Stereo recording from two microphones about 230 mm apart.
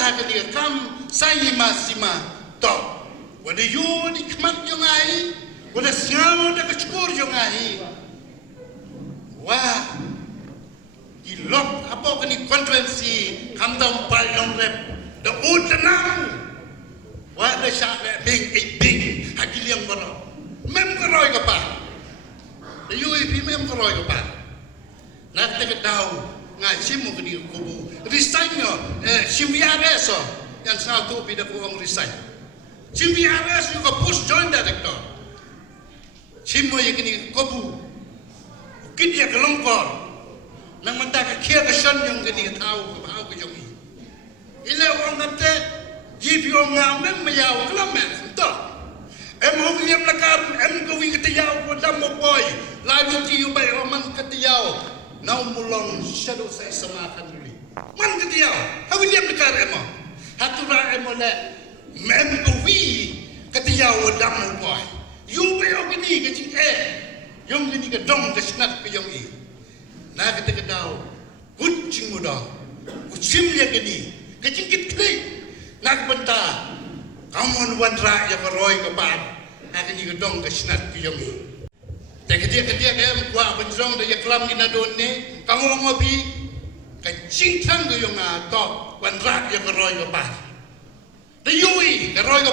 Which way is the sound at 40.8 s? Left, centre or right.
Centre.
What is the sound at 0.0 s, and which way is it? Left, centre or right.
A man's voice, centre.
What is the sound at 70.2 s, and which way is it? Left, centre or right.
A man's voice, centre.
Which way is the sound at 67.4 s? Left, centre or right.
Centre.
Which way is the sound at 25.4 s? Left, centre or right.
Centre.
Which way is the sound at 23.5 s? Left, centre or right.
Centre.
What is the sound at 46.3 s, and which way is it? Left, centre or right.
A man's voice, centre.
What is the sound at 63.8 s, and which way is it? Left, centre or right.
A man's voice, centre.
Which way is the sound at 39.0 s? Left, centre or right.
Centre.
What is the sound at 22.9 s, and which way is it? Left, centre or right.
A man's voice, centre.